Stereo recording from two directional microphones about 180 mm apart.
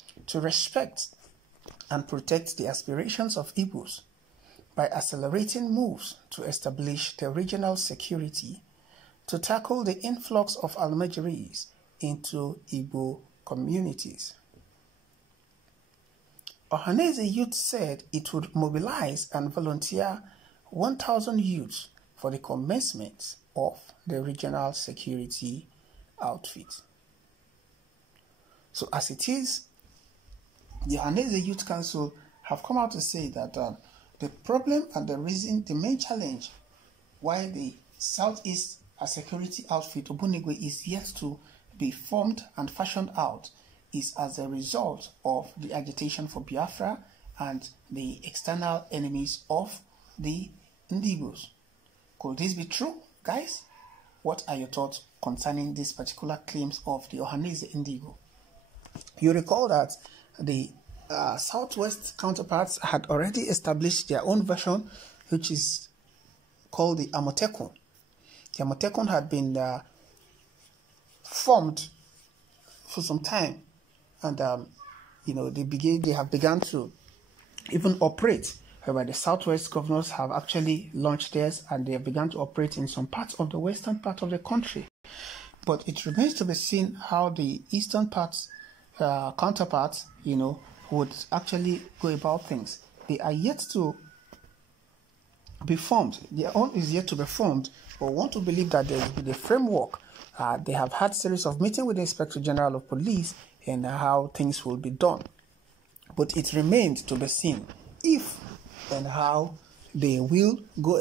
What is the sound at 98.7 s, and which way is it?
Speech, 5° left (ahead or behind).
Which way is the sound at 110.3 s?
30° right (ahead or behind).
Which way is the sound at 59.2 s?
15° right (ahead or behind).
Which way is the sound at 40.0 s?
10° right (ahead or behind).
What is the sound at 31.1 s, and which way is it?
Speech, 10° right (ahead or behind).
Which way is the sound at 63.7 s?
5° left (ahead or behind).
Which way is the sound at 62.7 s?
5° left (ahead or behind).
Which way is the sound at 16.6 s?
Centre (ahead or behind).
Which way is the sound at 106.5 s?
10° right (ahead or behind).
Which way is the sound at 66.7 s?
Centre (ahead or behind).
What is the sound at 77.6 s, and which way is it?
Speech, 15° left (ahead or behind).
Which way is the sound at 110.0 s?
15° right (ahead or behind).